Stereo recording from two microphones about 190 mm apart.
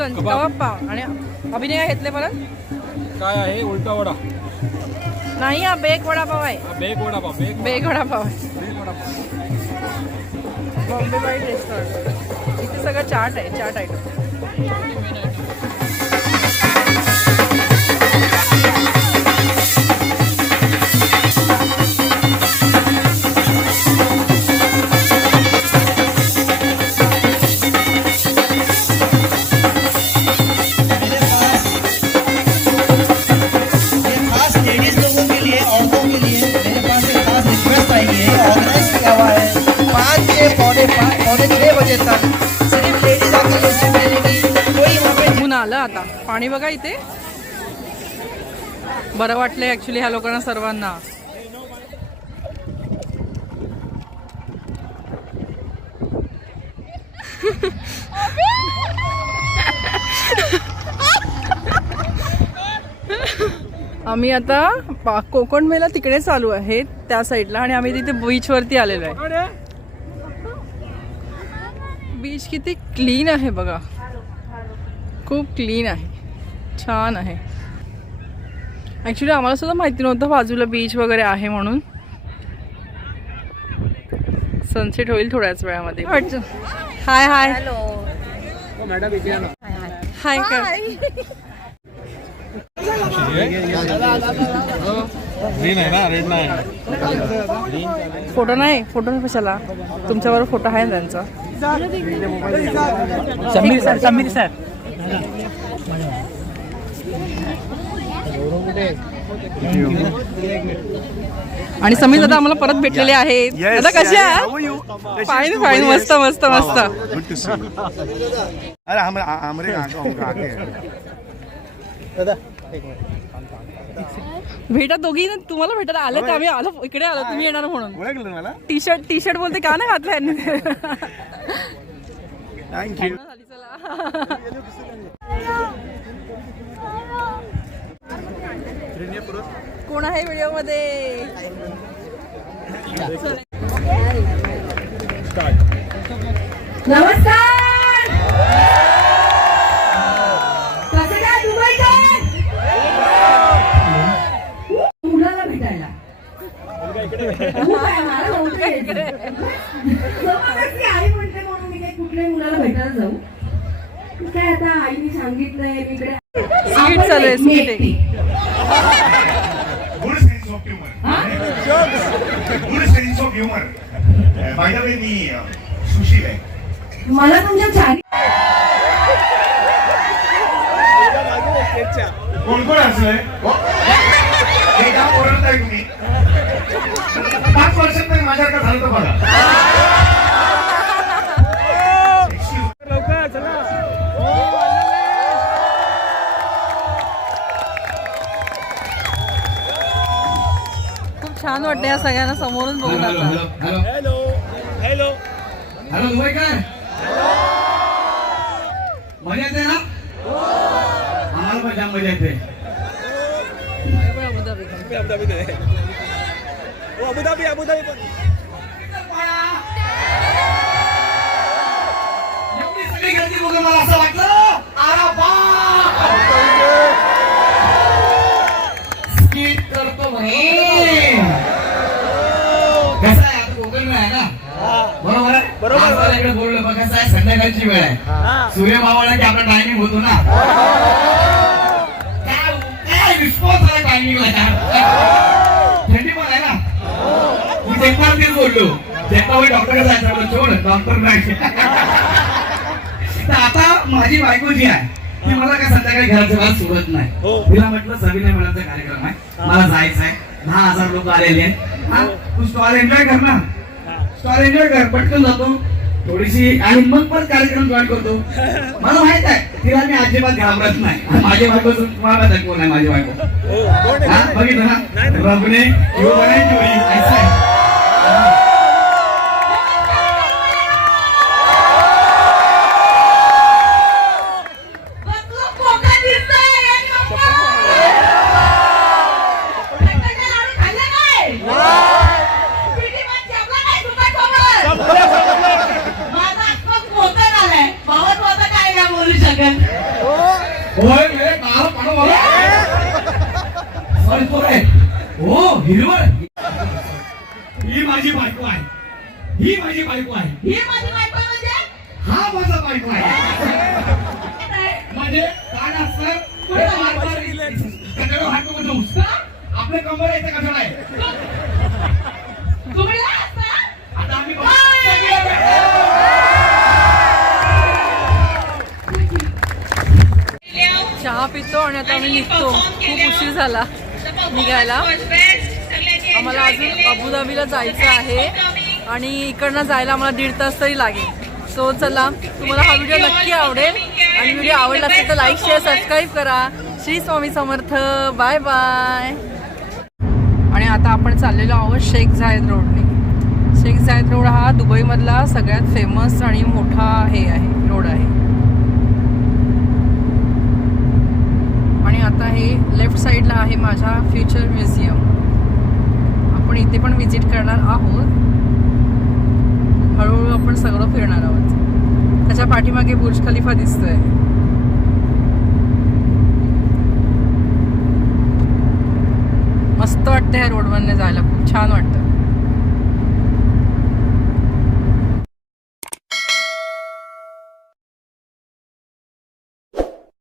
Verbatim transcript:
कबाब पाव आणि अभिनय काय घेतले परत काय आहे उलटा वडा नाही हा बेक वडापाव आहे bake vada pav bake bake vada pav bake vada pav Bombay bite restaurant इथे सगळं चाट आहे चाट आयटम आता पाणी बघा इथे बरं वाटलंय ऍक्च्युली ह्या लोकांना सर्वांना आम्ही आता कोकण मेला तिकडे चालू आहे त्या साईडला आणि आम्ही तिथे बीच वरती आलेलो आहे बीच किती क्लीन आहे बघा खूप क्लीन आहे छान आहे ॲक्च्युली आम्हाला सुद्धा माहिती नव्हतं बाजूला बीच वगैरे आहे म्हणून सनसेट होईल थोड्याच वेळामध्ये हाय हाय हॅलो हाय काय फोटो नाही फोटो नाही कशाला तुमच्याबरोबर फोटो आहे ना त्यांचा समीर सर समीर सर आणि समीर दादा आम्हाला परत भेटलेले आहेत दादा कसे आहात फाईन फाईन मस्त मस्त मस्त भेटा दोघी तुम्हाला भेटायला आले तर आम्ही आलो इकडे आलो तुम्ही येणार म्हणून टी शर्ट टी शर्ट बोलते का नाही घातलं यांनी थँक्यू कोण आहे व्हिडिओ मध्ये नमस्कार कसं काय दुबईकर मुलाला भेटायला आई म्हणते म्हणून मी काही कुठल्याही मुलाला भेटायला जाऊ काय आता आईने सांगितलंय मी इकडे स्किट चालू आहे skit good sense of humour good sense of humour by the way मी सुशील आहे मला तुमच्या चारी कोण कोण असलंय हे का ओरडताय तुम्ही पाच वर्षात नाही माझ्याकडे झालं तर बघा लवकर चला छान वाटतं या सगळ्यांना समोरून बघून आता हॅलो हॅलो हॅलो दुबईकर, मजा येते ना? आम्हाला पण जाम मजा येते. अबुधाबी अबुधाबी पण एवढी सगळी गर्दी बघून मला असं वाटलं अरे बाप स्किट करतो म्हणे. कसं आहे आता कोकण वेळ आहे ना, बरोबर आहे? बरोबर इकडे बोललो बघ. कसं आहे संध्याकाळची वेळ आहे, सूर्य मावळला की आपला टायमिंग होतो ना. काय काय रिस्पॉन्स आला टायमिंगला. थंडी पण आहे ना. मी देखणार तेच बोललो, देखता डॉक्टर जायचं बोल छोड डॉक्टर नाही. तर आता माझी बायको जी आहे ती मला काय संध्याकाळी घराच्या बाहेर सोडत नाही. तिला म्हटलं सविनय मेळाचा कार्यक्रम आहे, मला जायचं आहे. दहा हजार लोक आलेले आहेत, तू स्टॉल एन्जॉय कर ना. स्टॉल एन्जॉय कर, पटकन जातो थोडीशी आणि मग पण कार्यक्रम जॉईन करतो. मला माहित आहे तिला मी अजिबात घाबरत नाही. माझी बायको तुम्हाला कोण आहे? माझी बायको बघितलं ना, रबने हिरवळ. ही माझी बायको आहे, ही माझी बायको आहे, ही माझी बायको म्हणजे हा माझा बायको आहे. म्हणजे काय असतं आपल्या कमर येते कसं आहे. आता आम्ही चहा पितो आणि आता आम्ही निघतो. खूप उशीर झाला निघायला. आम्हाला अजून अबुधाबीला जायचं आहे आणि इकडनं जायला आम्हाला दीड तास तरी लागेल. सो चला, तुम्हाला हा व्हिडिओ नक्की आवडेल आणि व्हिडिओ आवडला असेल तर लाईक शेअर सबस्क्राईब करा. श्री स्वामी समर्थ. Bye bye. आणि आता आपण चाललेलो आहोत शेख झायद रोडने. शेख झायद रोड हा दुबईमधला सगळ्यात फेमस आणि मोठा हे आहे रोड आहे. आणि आता हे लेफ्ट साईडला आहे माझा फ्युचर म्युझियम. आपण इथे पण विजिट करणार आहोत. हळूहळू आपण सगळं फिरणार आहोत. त्याच्या पाठीमागे बुर्ज खलिफा दिसतोय. मस्त वाटतं ह्या रोडवरने जायला, खूप छान वाटतं.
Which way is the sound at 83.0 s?
50° left (ahead or behind).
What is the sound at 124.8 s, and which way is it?
Speech, 40° left (ahead or behind).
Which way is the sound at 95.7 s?
55° left (ahead or behind).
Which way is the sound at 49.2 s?
Centre (ahead or behind).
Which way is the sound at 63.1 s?
Centre (ahead or behind).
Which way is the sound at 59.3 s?
5° left (ahead or behind).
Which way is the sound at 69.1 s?
5° left (ahead or behind).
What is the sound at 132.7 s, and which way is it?
A woman's voice, 5° left (ahead or behind).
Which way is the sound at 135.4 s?
10° right (ahead or behind).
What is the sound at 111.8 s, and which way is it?
A man's voice, 5° left (ahead or behind).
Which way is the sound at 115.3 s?
Centre (ahead or behind).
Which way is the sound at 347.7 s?
Centre (ahead or behind).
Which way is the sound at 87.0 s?
5° left (ahead or behind).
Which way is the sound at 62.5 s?
35° left (ahead or behind).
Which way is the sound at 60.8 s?
20° left (ahead or behind).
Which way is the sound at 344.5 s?
Centre (ahead or behind).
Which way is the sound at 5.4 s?
5° right (ahead or behind).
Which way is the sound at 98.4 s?
10° right (ahead or behind).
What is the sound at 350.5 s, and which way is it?
Speech, centre (ahead or behind).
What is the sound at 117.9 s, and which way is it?
Speech, 35° right (ahead or behind).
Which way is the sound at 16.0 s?
5° left (ahead or behind).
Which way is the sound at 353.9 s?
Centre (ahead or behind).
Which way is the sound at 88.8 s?
60° right (ahead or behind).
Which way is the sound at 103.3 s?
30° right (ahead or behind).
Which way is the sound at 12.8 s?
10° right (ahead or behind).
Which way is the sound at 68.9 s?
10° right (ahead or behind).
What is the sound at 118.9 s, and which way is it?
Speech, 10° left (ahead or behind).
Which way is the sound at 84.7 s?
5° right (ahead or behind).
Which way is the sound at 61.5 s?
Centre (ahead or behind).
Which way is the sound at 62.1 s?
15° left (ahead or behind).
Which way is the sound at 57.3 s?
5° left (ahead or behind).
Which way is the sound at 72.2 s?
Centre (ahead or behind).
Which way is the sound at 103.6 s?
10° right (ahead or behind).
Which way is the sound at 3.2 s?
25° left (ahead or behind).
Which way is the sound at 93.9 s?
40° right (ahead or behind).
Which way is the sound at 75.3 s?
Centre (ahead or behind).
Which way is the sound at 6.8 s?
30° left (ahead or behind).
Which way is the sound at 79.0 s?
5° right (ahead or behind).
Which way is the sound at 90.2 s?
5° left (ahead or behind).